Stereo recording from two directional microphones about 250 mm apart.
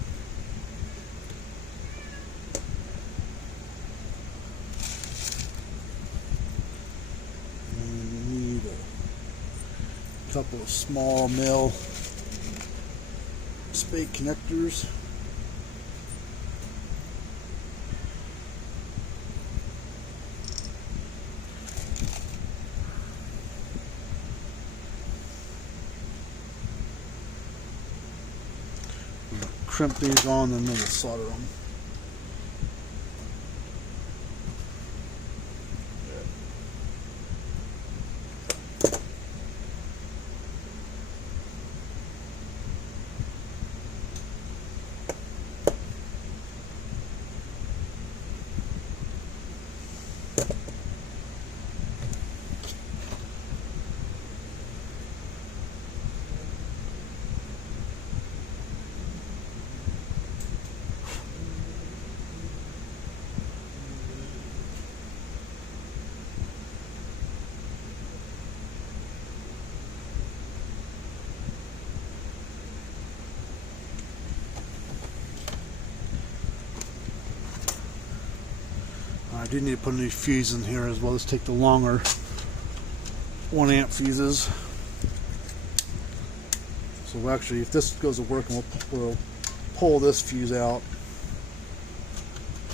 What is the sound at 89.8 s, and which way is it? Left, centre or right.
Speech, centre.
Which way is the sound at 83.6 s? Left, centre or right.
Right.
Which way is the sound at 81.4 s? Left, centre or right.
Right.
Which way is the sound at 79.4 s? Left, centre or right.
Centre.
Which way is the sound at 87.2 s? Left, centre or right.
Centre.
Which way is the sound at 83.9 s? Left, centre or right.
Centre.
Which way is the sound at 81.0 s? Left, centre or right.
Centre.